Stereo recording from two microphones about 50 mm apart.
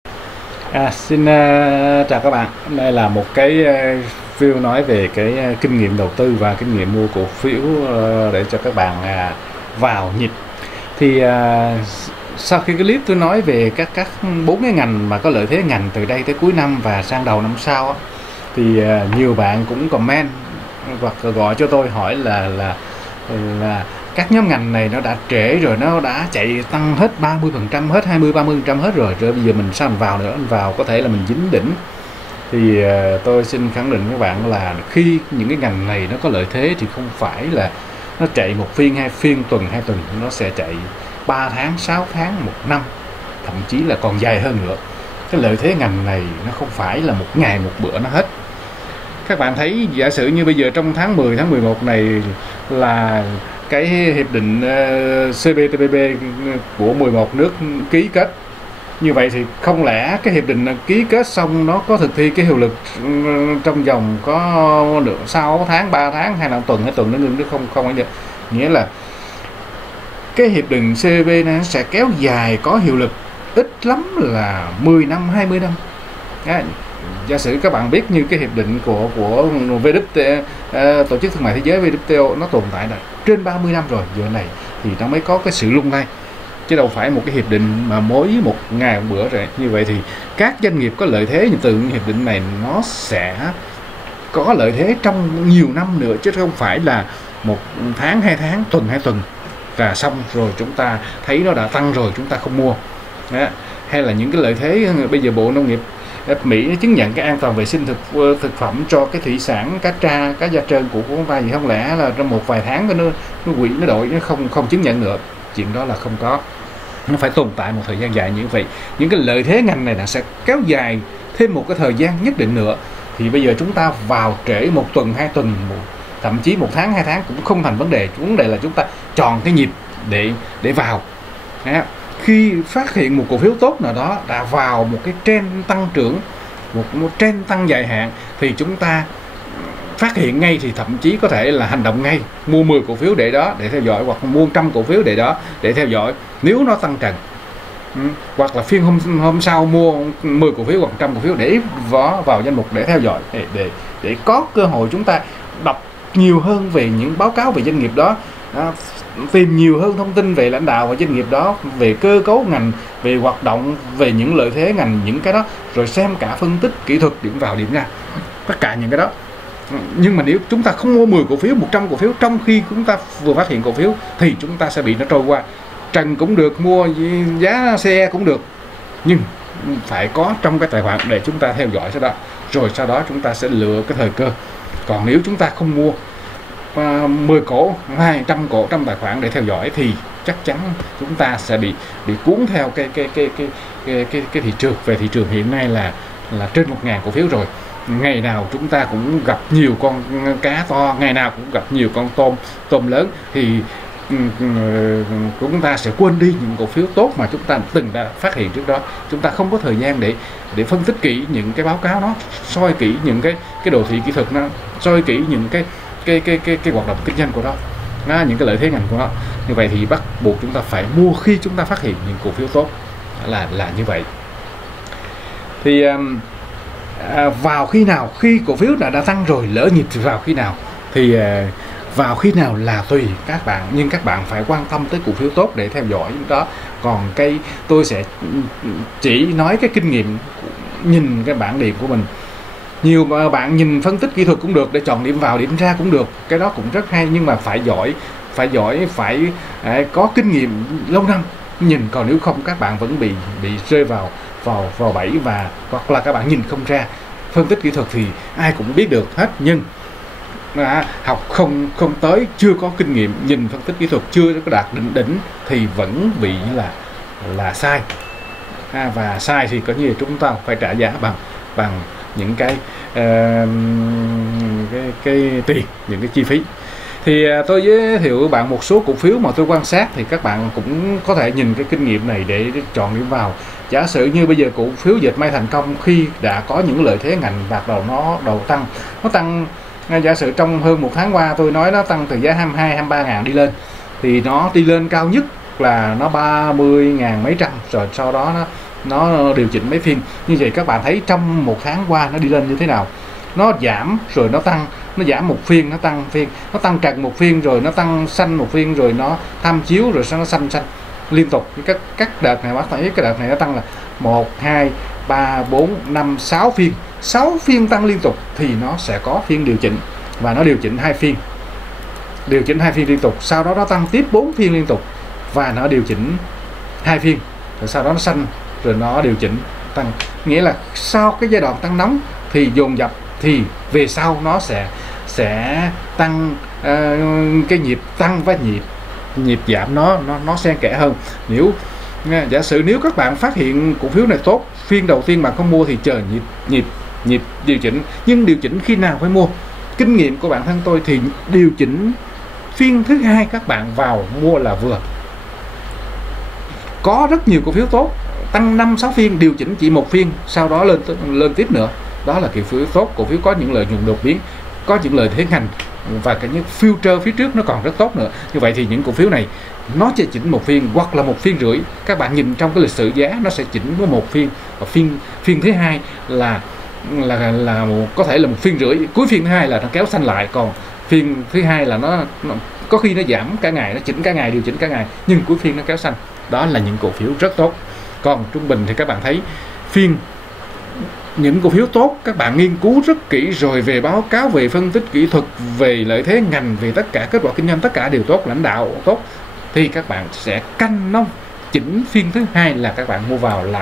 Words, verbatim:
À, xin uh, chào các bạn. Hôm nay là một cái uh, video nói về cái uh, kinh nghiệm đầu tư và kinh nghiệm mua cổ phiếu uh, để cho các bạn uh, vào nhịp. Thì uh, sau khi cái clip tôi nói về các các bốn cái ngành mà có lợi thế ngành từ đây tới cuối năm và sang đầu năm sau á, thì uh, nhiều bạn cũng comment hoặc gọi cho tôi hỏi là là là các nhóm ngành này nó đã trễ rồi, nó đã chạy tăng hết ba mươi phần trăm, hết hai mươi ba mươi phần trăm hết rồi, rồi bây giờ mình sao mình vào nữa, mình vào có thể là mình dính đỉnh. Thì uh, tôi xin khẳng định các bạn là khi những cái ngành này nó có lợi thế thì không phải là nó chạy một phiên, hai phiên, tuần, hai tuần, nó sẽ chạy ba tháng, sáu tháng, một năm, thậm chí là còn dài hơn nữa. Cái lợi thế ngành này nó không phải là một ngày một bữa nó hết. Các bạn thấy giả sử như bây giờ trong tháng mười, tháng mười một này là cái hiệp định uh, xê pê tê pê pê của mười một nước ký kết. Như vậy thì không lẽ cái hiệp định ký kết xong nó có thực thi cái hiệu lực trong vòng có được sáu tháng, ba tháng hay là tuần, hay tuần nó ngưng chứ không không phải. Nghĩa là cái hiệp định xê pê pê này nó sẽ kéo dài, có hiệu lực ít lắm là mười năm, hai mươi năm. Đấy. Giả sử các bạn biết như cái hiệp định của của vê kép tê uh, Tổ chức Thương mại Thế giới vê kép tê o nó tồn tại là trên ba mươi năm rồi, giờ này thì nó mới có cái sự lung lay, chứ đâu phải một cái hiệp định mà mỗi một ngày một bữa rồi. Như vậy thì các doanh nghiệp có lợi thế từ hiệp định này nó sẽ có lợi thế trong nhiều năm nữa, chứ không phải là một tháng, hai tháng, tuần, hai tuần là xong rồi chúng ta thấy nó đã tăng rồi chúng ta không mua. Đó. Hay là những cái lợi thế bây giờ Bộ Nông nghiệp Mỹ nó chứng nhận cái an toàn vệ sinh thực thực phẩm cho cái thủy sản cá tra, cá da trơn của con vai, gì không lẽ là trong một vài tháng nó nó quỵ nó đổi nó không không chứng nhận nữa. Chuyện đó là không có, nó phải tồn tại một thời gian dài như vậy. Những cái lợi thế ngành này là sẽ kéo dài thêm một cái thời gian nhất định nữa. Thì bây giờ chúng ta vào trễ một tuần, hai tuần, một, thậm chí một tháng, hai tháng cũng không thành vấn đề. Vấn đề là chúng ta chọn cái nhịp để để vào. Đấy. Khi phát hiện một cổ phiếu tốt nào đó đã vào một cái trend tăng trưởng, một, một trend tăng dài hạn, thì chúng ta phát hiện ngay, thì thậm chí có thể là hành động ngay, mua mười cổ phiếu để đó để theo dõi, hoặc mua một trăm cổ phiếu để đó để theo dõi nếu nó tăng trend. Ừ. Hoặc là phiên hôm hôm sau mua mười cổ phiếu hoặc một trăm cổ phiếu để vào, vào danh mục để theo dõi, để, để để có cơ hội chúng ta đọc nhiều hơn về những báo cáo về doanh nghiệp đó. Đó, tìm nhiều hơn thông tin về lãnh đạo và doanh nghiệp đó, về cơ cấu ngành, về hoạt động, về những lợi thế ngành, những cái đó, rồi xem cả phân tích kỹ thuật, điểm vào điểm ra, tất cả những cái đó. Nhưng mà nếu chúng ta không mua mười cổ phiếu, một trăm cổ phiếu trong khi chúng ta vừa phát hiện cổ phiếu thì chúng ta sẽ bị nó trôi qua. Trần cũng được, mua giá xe cũng được, nhưng phải có trong cái tài khoản để chúng ta theo dõi sau đó, rồi sau đó chúng ta sẽ lựa cái thời cơ. Còn nếu chúng ta không mua Uh, mười cổ, hai trăm cổ trong tài khoản để theo dõi thì chắc chắn chúng ta sẽ bị bị cuốn theo cái cái cái cái cái cái, cái thị trường. Về thị trường hiện nay là là trên một ngàn cổ phiếu rồi, ngày nào chúng ta cũng gặp nhiều con cá to, ngày nào cũng gặp nhiều con tôm tôm lớn, thì uh, chúng ta sẽ quên đi những cổ phiếu tốt mà chúng ta từng đã phát hiện trước đó. Chúng ta không có thời gian để để phân tích kỹ những cái báo cáo nó, soi kỹ những cái cái đồ thị kỹ thuật nó, soi kỹ những cái cái cái cái cái hoạt động kinh doanh của nó. à, những cái lợi thế ngành của nó. Như vậy thì bắt buộc chúng ta phải mua khi chúng ta phát hiện những cổ phiếu tốt, là là như vậy. Thì à, vào khi nào, khi cổ phiếu đã đã tăng rồi, lỡ nhịp thì vào khi nào thì à, vào khi nào là tùy các bạn, nhưng các bạn phải quan tâm tới cổ phiếu tốt để theo dõi đó. Còn cái tôi sẽ chỉ nói cái kinh nghiệm nhìn cái bảng điện của mình. Nhiều bạn nhìn phân tích kỹ thuật cũng được để chọn điểm vào điểm ra cũng được, cái đó cũng rất hay, nhưng mà phải giỏi, phải giỏi, phải à, có kinh nghiệm lâu năm nhìn. Còn nếu không các bạn vẫn bị bị rơi vào vào vào bẫy, và hoặc là các bạn nhìn không ra. Phân tích kỹ thuật thì ai cũng biết được hết, nhưng à, học không không tới, chưa có kinh nghiệm, nhìn phân tích kỹ thuật chưa có đạt đỉnh đỉnh thì vẫn bị là là sai. À, và sai thì có như chúng ta phải trả giá bằng bằng những cái uh, cái, cái tiền, những cái chi phí. Thì uh, tôi giới thiệu với bạn một số cổ phiếu mà tôi quan sát, thì các bạn cũng có thể nhìn cái kinh nghiệm này để chọn điểm vào. Giả sử như bây giờ cổ phiếu Dệt May Thành Công, khi đã có những lợi thế ngành bắt đầu nó đầu tăng, nó tăng giả sử trong hơn một tháng qua tôi nói nó tăng từ giá hai mươi hai, hai mươi ba ngàn đi lên, thì nó đi lên cao nhất là nó ba mươi ngàn mấy trăm, rồi sau đó nó nó điều chỉnh mấy phiên. Như vậy các bạn thấy trong một tháng qua nó đi lên như thế nào, nó giảm rồi nó tăng, nó giảm một phiên, nó tăng phiên, nó tăng trần một phiên, rồi nó tăng xanh một phiên, rồi nó tham chiếu, rồi nó xanh xanh liên tục. Các các đợt này bác thấy cái đợt này nó tăng là một, hai, ba, bốn, năm, sáu phiên, sáu phiên tăng liên tục, thì nó sẽ có phiên điều chỉnh, và nó điều chỉnh hai phiên, điều chỉnh hai phiên liên tục, sau đó nó tăng tiếp bốn phiên liên tục, và nó điều chỉnh hai phiên, rồi sau đó nó xanh, rồi nó điều chỉnh tăng. Nghĩa là sau cái giai đoạn tăng nóng thì dồn dập, thì về sau nó sẽ sẽ tăng uh, cái nhịp tăng và nhịp nhịp giảm nó nó nó xen kẽ hơn. Nếu giả sử nếu các bạn phát hiện cổ phiếu này tốt, phiên đầu tiên bạn không mua thì chờ nhịp nhịp nhịp điều chỉnh. Nhưng điều chỉnh khi nào phải mua? Kinh nghiệm của bản thân tôi thì điều chỉnh phiên thứ hai các bạn vào mua là vừa. Có rất nhiều cổ phiếu tốt tăng năm sáu phiên, điều chỉnh chỉ một phiên, sau đó lên lên tiếp nữa, đó là cổ phiếu tốt, cổ phiếu có những lợi nhuận đột biến, có những lợi thế ngành, và cái những future phía trước nó còn rất tốt nữa. Như vậy thì những cổ phiếu này nó sẽ chỉnh một phiên hoặc là một phiên rưỡi. Các bạn nhìn trong cái lịch sử giá nó sẽ chỉnh có một phiên, và phiên phiên thứ hai là là là một, có thể là một phiên rưỡi, cuối phiên thứ hai là nó kéo xanh lại, còn phiên thứ hai là nó, nó có khi nó giảm cả ngày, nó chỉnh cả ngày, điều chỉnh cả ngày, nhưng cuối phiên nó kéo xanh. Đó là những cổ phiếu rất tốt. Còn trung bình thì các bạn thấy phiên những cổ phiếu tốt các bạn nghiên cứu rất kỹ rồi, về báo cáo, về phân tích kỹ thuật, về lợi thế ngành, về tất cả kết quả kinh doanh, tất cả đều tốt, lãnh đạo tốt, thì các bạn sẽ canh nó chỉnh phiên thứ hai là các bạn mua vào là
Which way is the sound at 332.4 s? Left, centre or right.
Centre.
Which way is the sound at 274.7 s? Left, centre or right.
Centre.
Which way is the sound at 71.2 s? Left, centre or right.
Centre.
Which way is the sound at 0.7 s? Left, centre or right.
Centre.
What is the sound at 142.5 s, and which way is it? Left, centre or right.
Speech, centre.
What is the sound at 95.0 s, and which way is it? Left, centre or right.
Speech, centre.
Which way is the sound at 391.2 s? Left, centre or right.
Centre.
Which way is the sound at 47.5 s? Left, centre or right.
Centre.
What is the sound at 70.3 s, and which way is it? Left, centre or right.
Speech, centre.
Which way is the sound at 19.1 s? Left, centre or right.
Centre.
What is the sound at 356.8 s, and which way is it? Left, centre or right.
Speech, centre.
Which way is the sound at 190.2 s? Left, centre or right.
Centre.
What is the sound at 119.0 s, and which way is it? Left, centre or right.
Speech, centre.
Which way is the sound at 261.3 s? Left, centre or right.
Centre.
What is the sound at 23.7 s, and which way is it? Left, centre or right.
Speech, centre.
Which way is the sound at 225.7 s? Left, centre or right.
Centre.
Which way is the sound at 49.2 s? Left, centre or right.
Centre.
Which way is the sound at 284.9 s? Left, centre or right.
Centre.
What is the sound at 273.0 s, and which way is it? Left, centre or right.
Speech, centre.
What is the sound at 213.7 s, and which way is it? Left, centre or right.
Speech, centre.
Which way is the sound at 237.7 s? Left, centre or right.
Centre.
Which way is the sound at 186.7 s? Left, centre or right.
Centre.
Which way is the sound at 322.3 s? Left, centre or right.
Centre.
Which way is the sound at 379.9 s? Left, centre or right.
Centre.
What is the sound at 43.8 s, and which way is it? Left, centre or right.
Speech, centre.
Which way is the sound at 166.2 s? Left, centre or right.
Centre.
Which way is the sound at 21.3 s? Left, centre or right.
Centre.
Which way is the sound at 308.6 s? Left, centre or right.
Centre.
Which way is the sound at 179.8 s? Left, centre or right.
Centre.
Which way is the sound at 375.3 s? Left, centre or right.
Centre.